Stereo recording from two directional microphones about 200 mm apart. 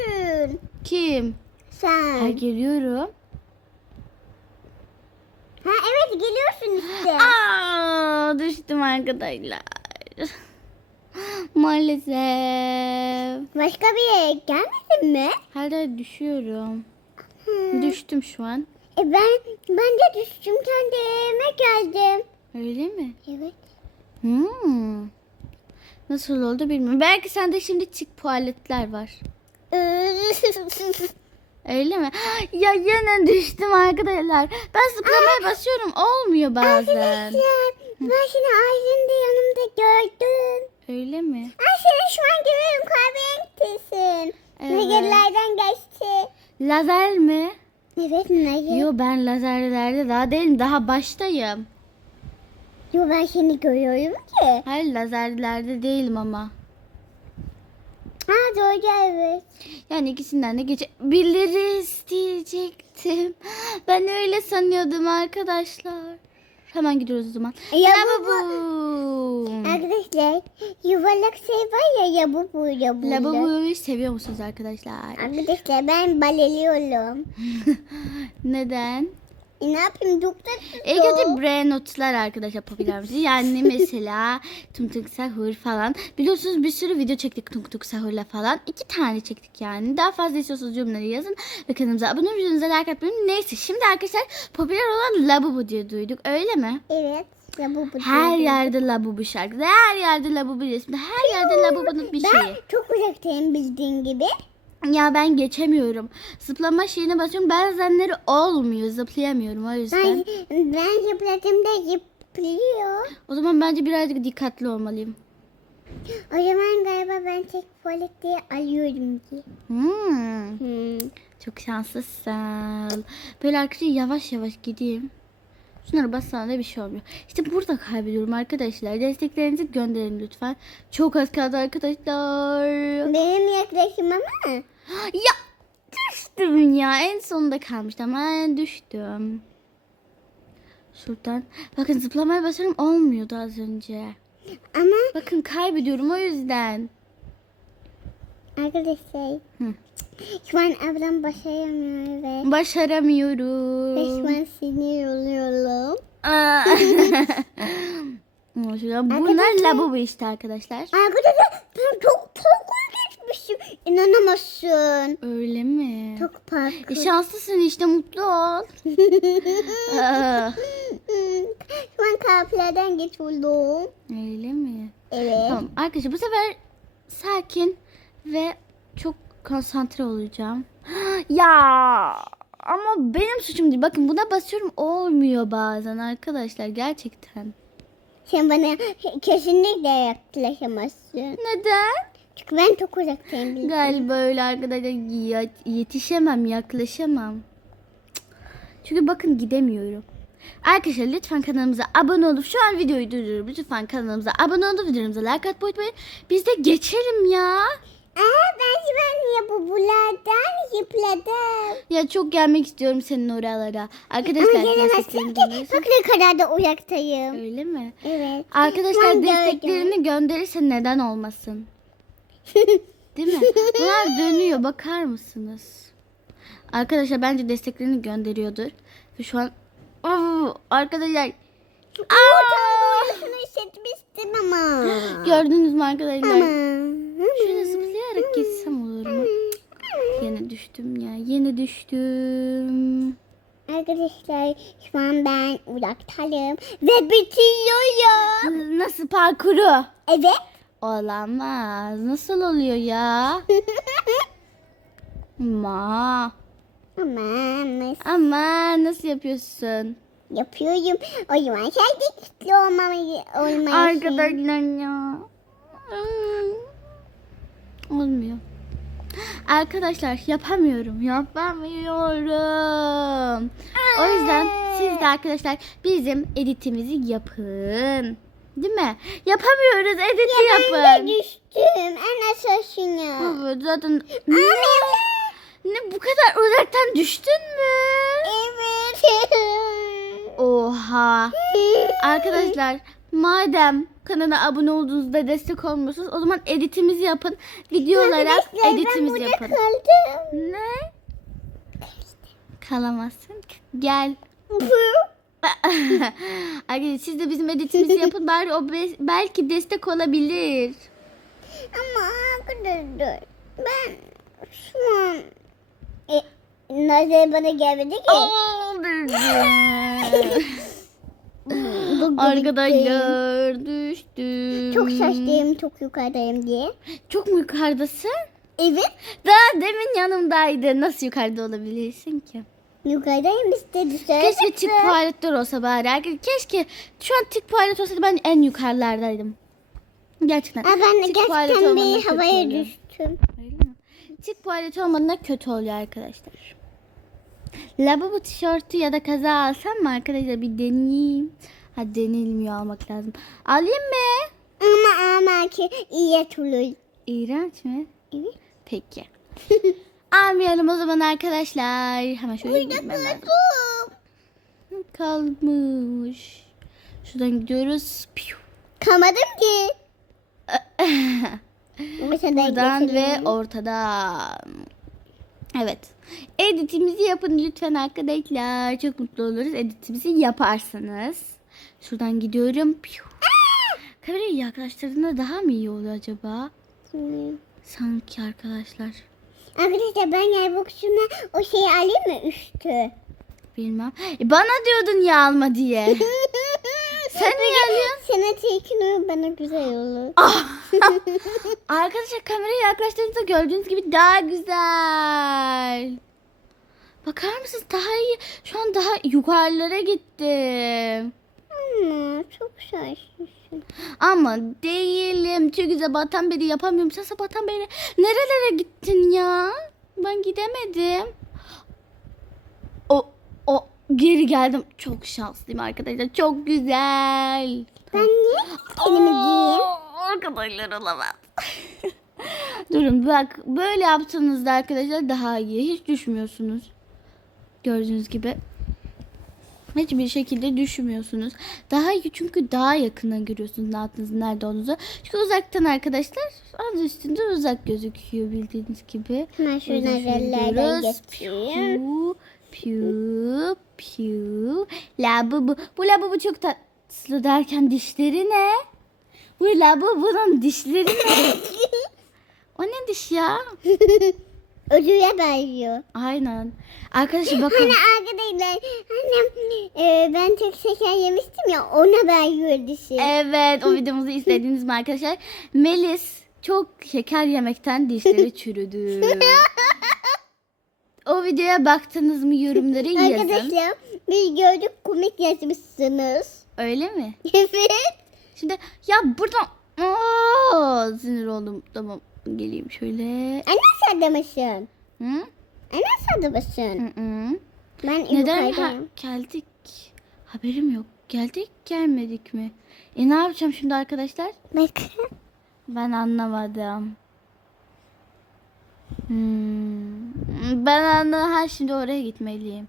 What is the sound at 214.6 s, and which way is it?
Child singing, 50° left (ahead or behind).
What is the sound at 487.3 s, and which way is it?
A child's voice, 35° left (ahead or behind).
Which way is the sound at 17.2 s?
45° left (ahead or behind).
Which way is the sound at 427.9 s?
45° left (ahead or behind).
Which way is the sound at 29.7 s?
40° left (ahead or behind).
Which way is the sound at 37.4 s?
50° left (ahead or behind).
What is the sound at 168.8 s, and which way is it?
A child's voice, 50° left (ahead or behind).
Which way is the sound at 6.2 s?
55° left (ahead or behind).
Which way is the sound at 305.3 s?
10° right (ahead or behind).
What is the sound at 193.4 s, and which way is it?
Child singing, 5° right (ahead or behind).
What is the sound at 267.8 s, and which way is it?
A woman's voice, centre (ahead or behind).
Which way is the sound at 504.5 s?
55° left (ahead or behind).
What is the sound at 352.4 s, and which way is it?
A woman's voice, 15° left (ahead or behind).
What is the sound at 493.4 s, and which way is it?
A woman's voice, 30° left (ahead or behind).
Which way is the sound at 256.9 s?
40° left (ahead or behind).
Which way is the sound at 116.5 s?
45° left (ahead or behind).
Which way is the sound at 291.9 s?
Centre (ahead or behind).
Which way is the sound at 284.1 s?
30° left (ahead or behind).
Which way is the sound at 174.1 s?
5° right (ahead or behind).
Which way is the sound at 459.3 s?
30° right (ahead or behind).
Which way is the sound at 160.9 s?
50° left (ahead or behind).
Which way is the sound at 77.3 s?
Centre (ahead or behind).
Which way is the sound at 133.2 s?
35° left (ahead or behind).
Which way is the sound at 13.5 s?
40° left (ahead or behind).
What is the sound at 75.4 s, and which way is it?
A child's voice, 45° left (ahead or behind).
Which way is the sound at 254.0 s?
55° left (ahead or behind).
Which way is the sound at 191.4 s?
5° right (ahead or behind).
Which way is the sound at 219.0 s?
40° left (ahead or behind).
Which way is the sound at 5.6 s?
55° left (ahead or behind).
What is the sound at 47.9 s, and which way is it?
A child's voice, 35° left (ahead or behind).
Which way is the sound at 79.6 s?
40° left (ahead or behind).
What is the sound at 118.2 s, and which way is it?
A child's voice, 55° left (ahead or behind).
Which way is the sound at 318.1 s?
5° right (ahead or behind).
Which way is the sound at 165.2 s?
5° right (ahead or behind).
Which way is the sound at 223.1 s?
5° right (ahead or behind).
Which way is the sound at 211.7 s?
Centre (ahead or behind).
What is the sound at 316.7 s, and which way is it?
Speech, 35° left (ahead or behind).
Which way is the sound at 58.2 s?
55° left (ahead or behind).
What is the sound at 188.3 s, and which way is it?
A child's voice, 45° left (ahead or behind).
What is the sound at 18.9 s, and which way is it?
A child's voice, 45° left (ahead or behind).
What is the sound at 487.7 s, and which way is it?
A child's voice, 60° left (ahead or behind).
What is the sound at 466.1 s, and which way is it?
Speech, 5° right (ahead or behind).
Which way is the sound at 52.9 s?
45° left (ahead or behind).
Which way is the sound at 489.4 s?
Centre (ahead or behind).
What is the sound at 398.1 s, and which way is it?
A child's voice, 30° left (ahead or behind).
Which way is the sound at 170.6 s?
50° left (ahead or behind).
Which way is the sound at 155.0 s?
45° left (ahead or behind).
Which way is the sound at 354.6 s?
50° left (ahead or behind).